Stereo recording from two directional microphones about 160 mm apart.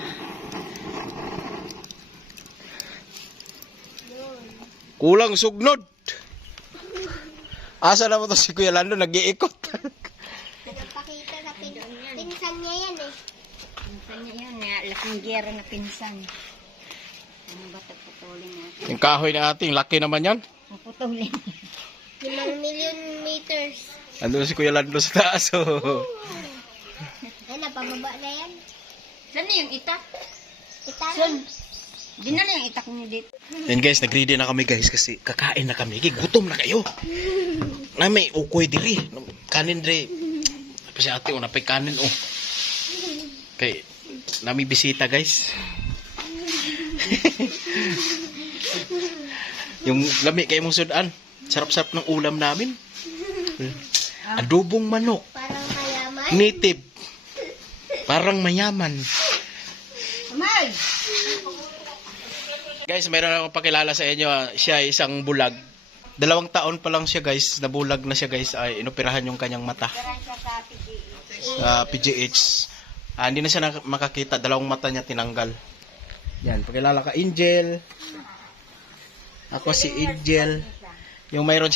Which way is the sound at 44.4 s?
Centre (ahead or behind).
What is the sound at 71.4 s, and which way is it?
Speech, 25° left (ahead or behind).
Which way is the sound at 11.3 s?
65° right (ahead or behind).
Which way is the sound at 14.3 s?
80° right.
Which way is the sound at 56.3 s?
Centre (ahead or behind).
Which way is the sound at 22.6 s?
75° right (ahead or behind).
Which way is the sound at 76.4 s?
80° left.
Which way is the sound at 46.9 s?
5° left (ahead or behind).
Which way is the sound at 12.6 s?
40° left (ahead or behind).